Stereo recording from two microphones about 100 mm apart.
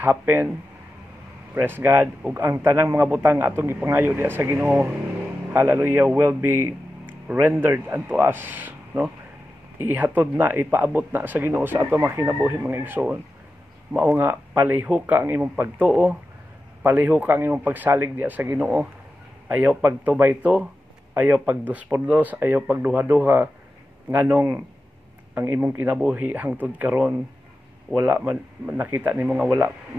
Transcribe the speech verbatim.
happen. Praise God. Ug ang tanang mga butang atong gipangayo diha sa Ginoo, hallelujah, will be rendered unto us, no? Ihatod na, ipaabot na sa Ginoo sa atong mga kinabuhi mga igsoon. Mao nga paliho ka ang imong pagtuo, paliho ka ang imong pagsalig diha sa Ginoo. Ayaw pagtubay-to, ayaw pagduspordos, ayaw pagduha-duha nganong ang imong kinabuhi hangtod karon wala man nakita nimo nga wala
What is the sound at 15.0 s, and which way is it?
Speech, 15° right (ahead or behind).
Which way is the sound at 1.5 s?
20° right (ahead or behind).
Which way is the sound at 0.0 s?
20° right (ahead or behind).